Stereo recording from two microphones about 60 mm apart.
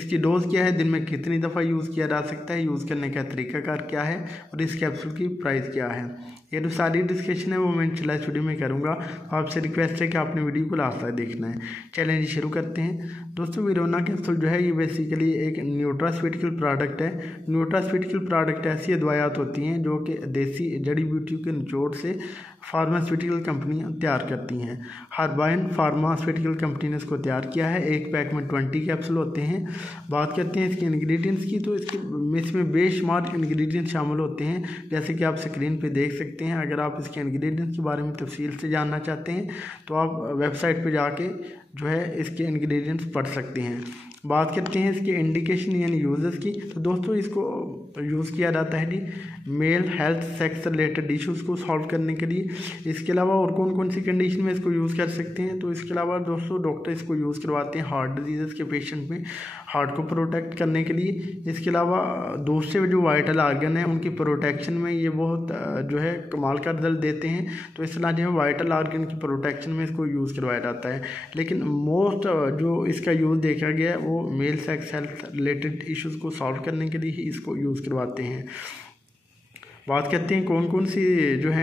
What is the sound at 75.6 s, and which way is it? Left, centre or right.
A man's voice, right.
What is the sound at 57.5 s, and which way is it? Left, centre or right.
A man's voice, centre.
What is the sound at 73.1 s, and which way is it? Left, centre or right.
Speech, centre.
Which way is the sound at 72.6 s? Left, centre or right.
Centre.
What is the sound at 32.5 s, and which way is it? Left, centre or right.
A man's voice, centre.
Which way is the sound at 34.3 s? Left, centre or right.
Right.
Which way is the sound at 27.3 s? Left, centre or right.
Centre.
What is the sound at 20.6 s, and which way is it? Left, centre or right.
A man's voice, centre.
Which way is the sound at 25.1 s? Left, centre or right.
Right.